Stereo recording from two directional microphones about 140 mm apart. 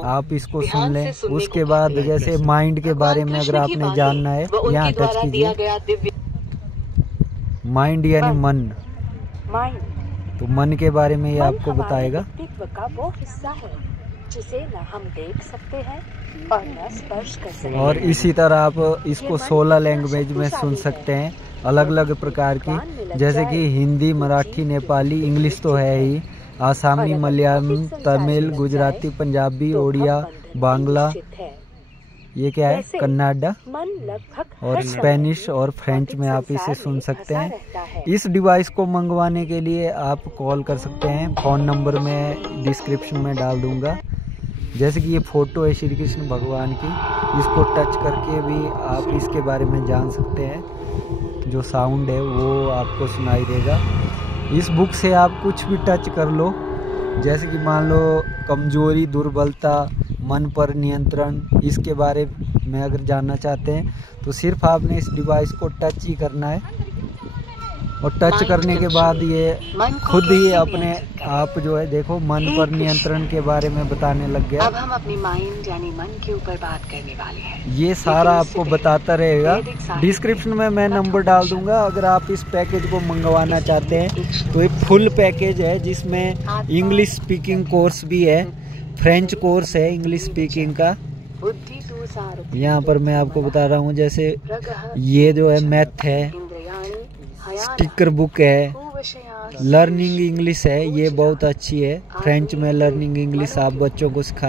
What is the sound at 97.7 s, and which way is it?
Speech, 90° right.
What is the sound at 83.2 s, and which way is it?
Speech, 50° right (ahead or behind).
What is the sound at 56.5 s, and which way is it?
Vehicle, 5° left (ahead or behind).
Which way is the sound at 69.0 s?
20° right (ahead or behind).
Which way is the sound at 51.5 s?
20° right (ahead or behind).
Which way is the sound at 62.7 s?
20° right (ahead or behind).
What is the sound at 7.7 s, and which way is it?
Speech, 15° right (ahead or behind).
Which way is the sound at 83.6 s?
65° right (ahead or behind).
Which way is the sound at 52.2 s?
35° right (ahead or behind).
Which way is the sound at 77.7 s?
10° right (ahead or behind).